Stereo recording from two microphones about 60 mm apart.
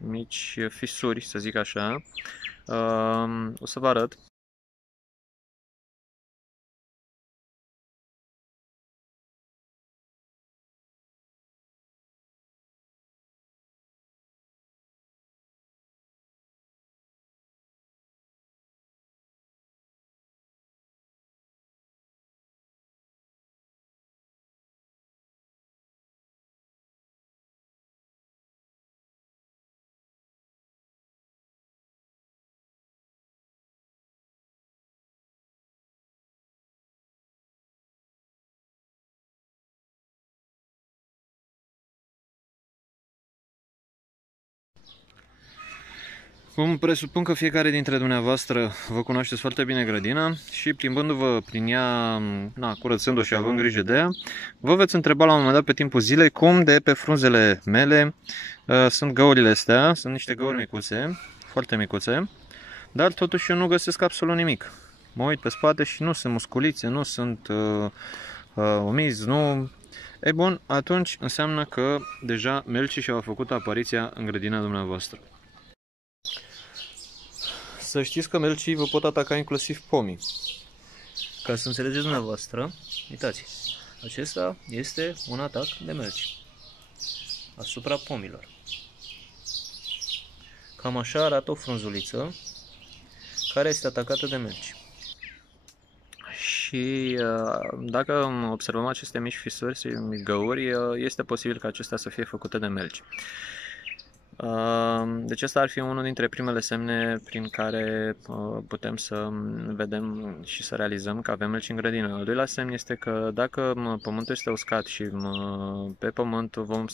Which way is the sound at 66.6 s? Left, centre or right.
Left.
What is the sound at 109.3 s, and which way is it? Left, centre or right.
Speech, centre.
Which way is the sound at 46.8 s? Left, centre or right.
Left.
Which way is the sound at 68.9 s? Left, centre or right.
Left.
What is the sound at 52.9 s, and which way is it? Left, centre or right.
Speech, left.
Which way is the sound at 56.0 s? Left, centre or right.
Left.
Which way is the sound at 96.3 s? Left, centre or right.
Centre.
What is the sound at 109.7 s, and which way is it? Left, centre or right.
Speech, right.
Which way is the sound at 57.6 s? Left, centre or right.
Left.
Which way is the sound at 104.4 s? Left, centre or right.
Centre.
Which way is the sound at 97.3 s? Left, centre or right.
Centre.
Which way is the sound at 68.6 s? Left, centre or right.
Left.